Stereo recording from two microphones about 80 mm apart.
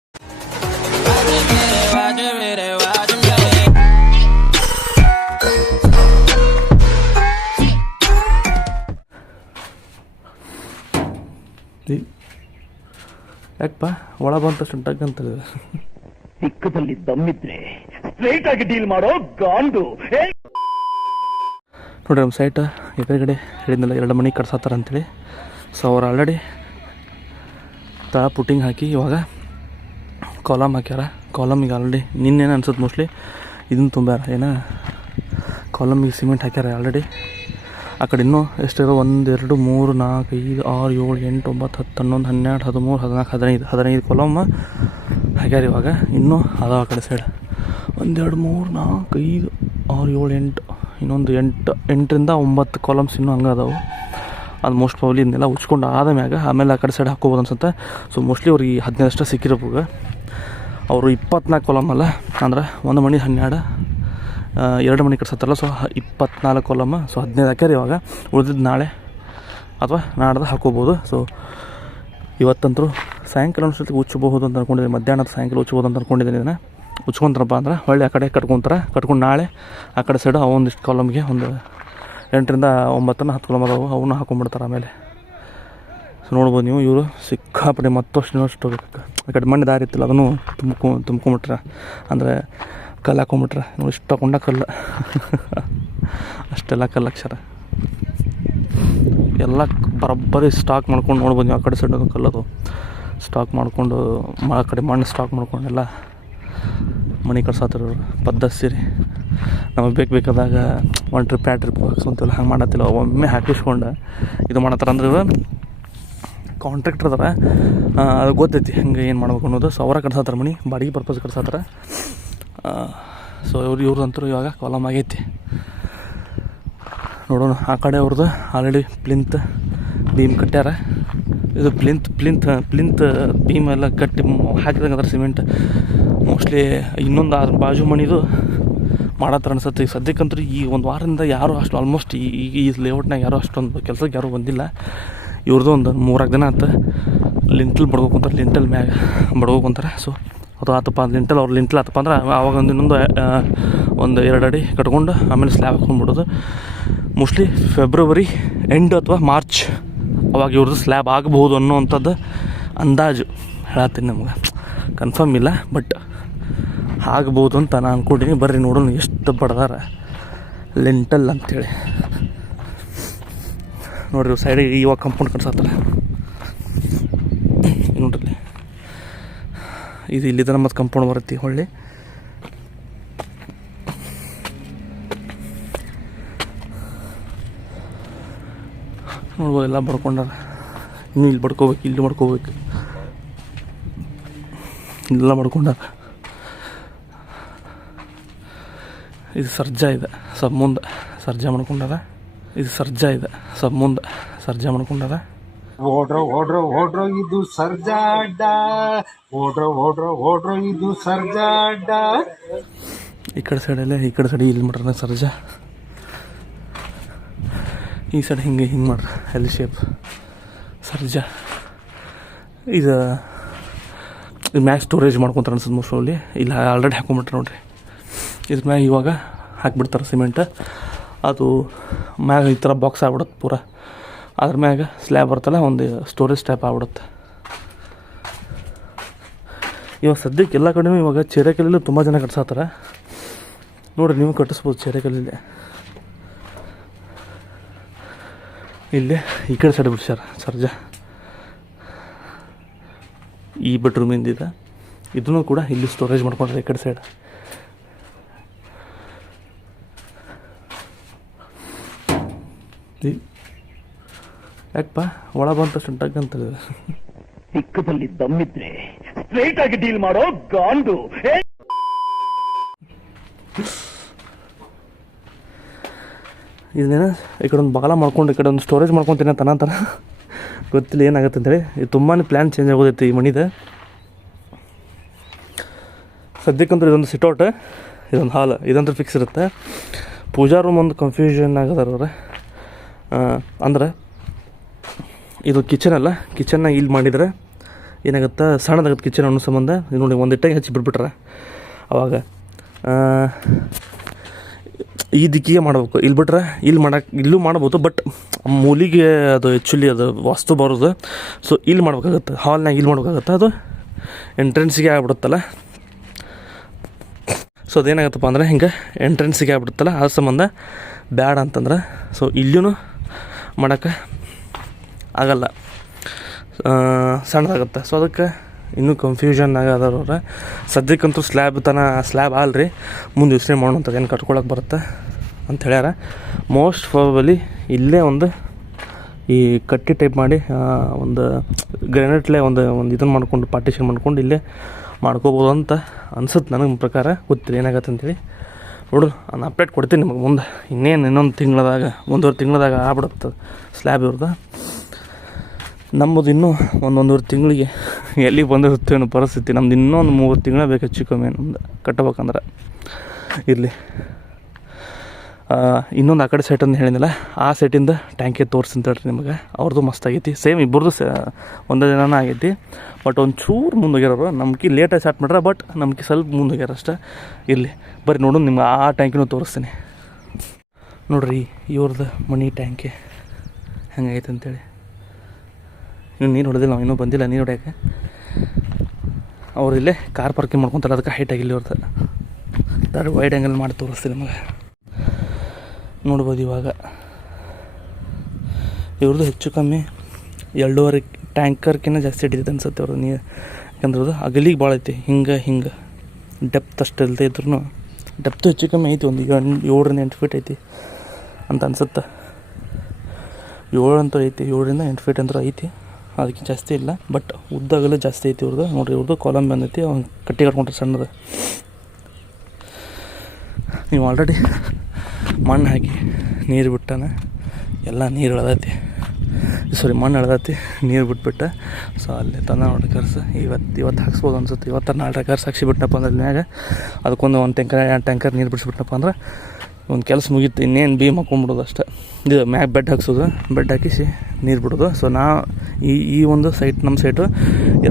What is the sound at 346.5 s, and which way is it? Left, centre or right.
Speech, centre.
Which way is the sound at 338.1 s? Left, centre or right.
Right.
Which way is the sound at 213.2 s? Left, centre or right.
Right.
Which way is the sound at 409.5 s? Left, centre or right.
Right.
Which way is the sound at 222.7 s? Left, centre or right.
Right.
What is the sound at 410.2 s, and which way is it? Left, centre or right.
Speech, right.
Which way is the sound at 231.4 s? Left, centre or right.
Centre.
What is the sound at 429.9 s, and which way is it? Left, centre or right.
Speech, right.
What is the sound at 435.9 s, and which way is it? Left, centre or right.
Speech, right.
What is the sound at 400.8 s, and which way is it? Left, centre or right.
Speech, right.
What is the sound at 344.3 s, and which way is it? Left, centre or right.
Speech, right.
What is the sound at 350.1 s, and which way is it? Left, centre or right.
Speech, centre.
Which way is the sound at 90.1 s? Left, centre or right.
Right.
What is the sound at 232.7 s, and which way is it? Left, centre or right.
Speech, centre.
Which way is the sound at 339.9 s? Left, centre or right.
Right.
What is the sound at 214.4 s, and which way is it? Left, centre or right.
Speech, right.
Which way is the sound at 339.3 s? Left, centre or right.
Right.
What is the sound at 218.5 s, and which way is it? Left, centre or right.
Speech, right.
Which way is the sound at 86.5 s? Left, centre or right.
Left.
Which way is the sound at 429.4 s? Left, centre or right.
Right.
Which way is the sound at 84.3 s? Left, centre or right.
Left.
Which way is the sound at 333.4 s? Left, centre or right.
Right.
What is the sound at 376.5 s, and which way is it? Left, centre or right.
Speech, centre.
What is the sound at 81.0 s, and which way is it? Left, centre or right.
Speech, centre.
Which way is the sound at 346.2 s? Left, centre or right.
Centre.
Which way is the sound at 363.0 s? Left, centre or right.
Right.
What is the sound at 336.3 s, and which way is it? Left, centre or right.
Speech, centre.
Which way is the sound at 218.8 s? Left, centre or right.
Right.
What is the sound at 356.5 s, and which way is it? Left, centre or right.
Speech, left.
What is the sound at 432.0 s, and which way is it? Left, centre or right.
Speech, centre.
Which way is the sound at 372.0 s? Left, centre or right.
Centre.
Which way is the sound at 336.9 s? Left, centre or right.
Centre.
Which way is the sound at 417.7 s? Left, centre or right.
Right.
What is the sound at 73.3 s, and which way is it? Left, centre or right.
A man's voice, left.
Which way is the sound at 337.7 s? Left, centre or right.
Centre.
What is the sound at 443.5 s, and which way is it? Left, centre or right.
Speech, right.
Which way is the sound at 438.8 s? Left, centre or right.
Right.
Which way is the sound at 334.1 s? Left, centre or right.
Right.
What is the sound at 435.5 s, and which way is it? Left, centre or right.
Speech, right.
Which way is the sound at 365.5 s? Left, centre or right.
Left.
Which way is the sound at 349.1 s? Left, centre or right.
Centre.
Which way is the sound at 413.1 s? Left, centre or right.
Right.